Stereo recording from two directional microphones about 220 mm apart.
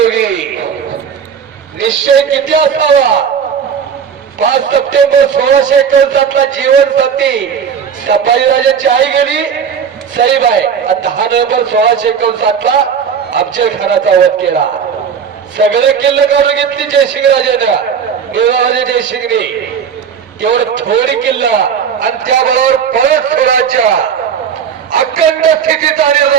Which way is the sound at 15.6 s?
55° right (ahead or behind).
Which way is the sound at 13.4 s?
50° right (ahead or behind).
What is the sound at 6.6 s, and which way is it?
A man's voice, 55° right (ahead or behind).